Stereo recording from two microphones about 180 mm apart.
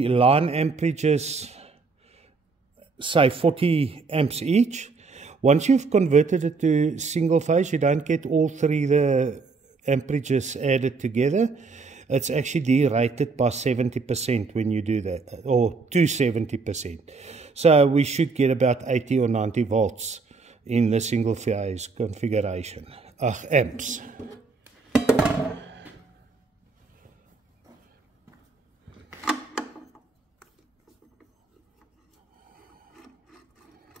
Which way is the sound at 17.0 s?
40° right (ahead or behind).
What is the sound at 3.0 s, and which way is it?
Speech, 30° right (ahead or behind).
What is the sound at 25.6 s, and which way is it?
Music, 85° right.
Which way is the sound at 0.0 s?
30° right (ahead or behind).